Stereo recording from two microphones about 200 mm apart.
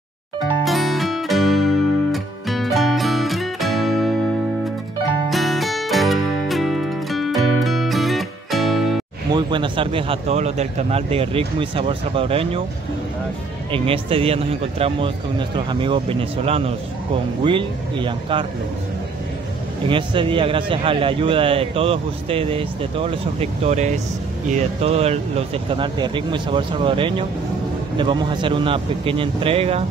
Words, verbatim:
Muy buenas tardes a todos los del canal de Ritmo y Sabor Salvadoreño. En este día nos encontramos con nuestros amigos venezolanos, con Will y Giancarlo. En este día, gracias a la ayuda de todos ustedes, de todos los suscriptores y de todos los del canal de Ritmo y Sabor Salvadoreño, les vamos a hacer una pequeña entrega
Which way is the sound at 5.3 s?
Centre (ahead or behind).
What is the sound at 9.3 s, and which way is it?
Speech, 25° right (ahead or behind).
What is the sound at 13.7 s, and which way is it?
Speech, 25° right (ahead or behind).